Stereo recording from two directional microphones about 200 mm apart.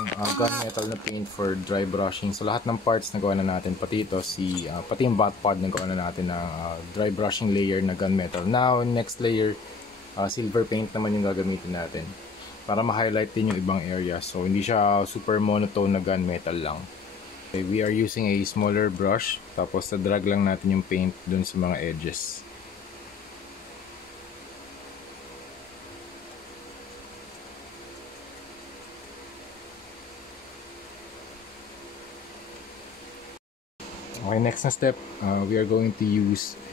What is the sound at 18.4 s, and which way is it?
Speech, 50° left (ahead or behind).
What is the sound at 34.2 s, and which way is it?
Speech, 40° left (ahead or behind).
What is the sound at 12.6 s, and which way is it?
Speech, 25° left (ahead or behind).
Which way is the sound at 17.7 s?
40° left (ahead or behind).